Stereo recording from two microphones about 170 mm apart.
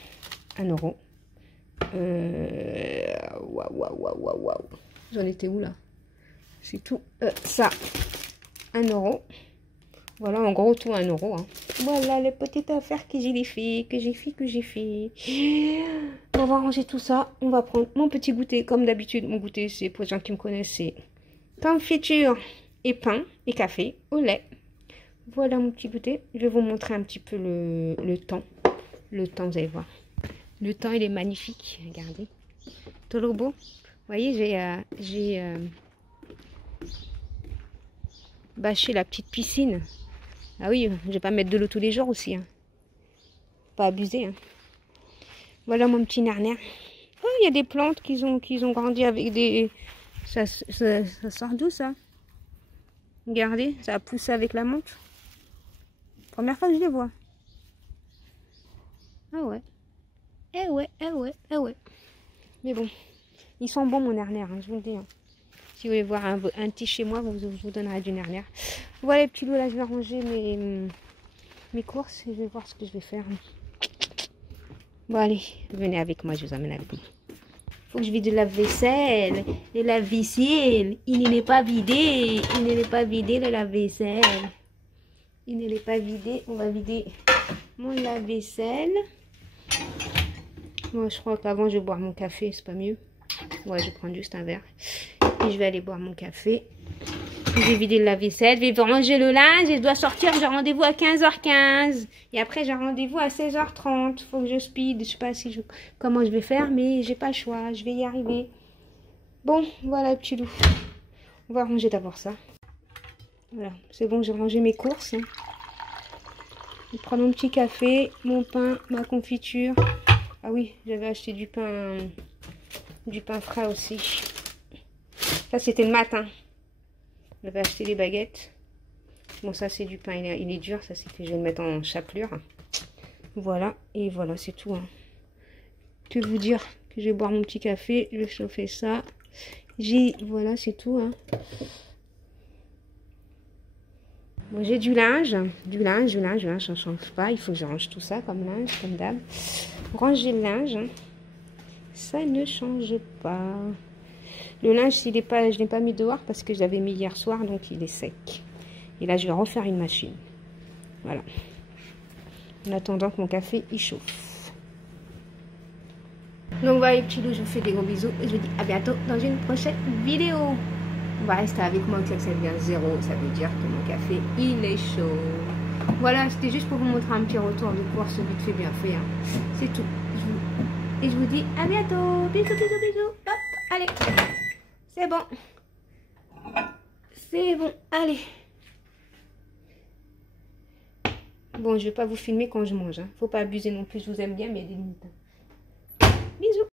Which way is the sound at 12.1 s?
20° right (ahead or behind).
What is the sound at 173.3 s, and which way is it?
Speech, centre (ahead or behind).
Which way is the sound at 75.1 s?
5° right (ahead or behind).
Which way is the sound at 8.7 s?
15° left (ahead or behind).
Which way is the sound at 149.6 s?
25° left (ahead or behind).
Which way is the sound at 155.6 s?
20° left (ahead or behind).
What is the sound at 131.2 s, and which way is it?
Speech, 5° right (ahead or behind).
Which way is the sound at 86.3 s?
20° left (ahead or behind).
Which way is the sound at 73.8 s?
Centre (ahead or behind).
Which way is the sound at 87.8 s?
5° left (ahead or behind).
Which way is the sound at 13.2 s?
Centre (ahead or behind).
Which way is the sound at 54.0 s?
15° left (ahead or behind).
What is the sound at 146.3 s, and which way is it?
Speech, 10° left (ahead or behind).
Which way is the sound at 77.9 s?
5° left (ahead or behind).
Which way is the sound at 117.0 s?
5° left (ahead or behind).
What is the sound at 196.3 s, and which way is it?
Speech, centre (ahead or behind).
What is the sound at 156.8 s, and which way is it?
Speech, 10° left (ahead or behind).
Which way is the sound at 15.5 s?
20° right (ahead or behind).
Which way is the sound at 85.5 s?
Centre (ahead or behind).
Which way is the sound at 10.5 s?
Centre (ahead or behind).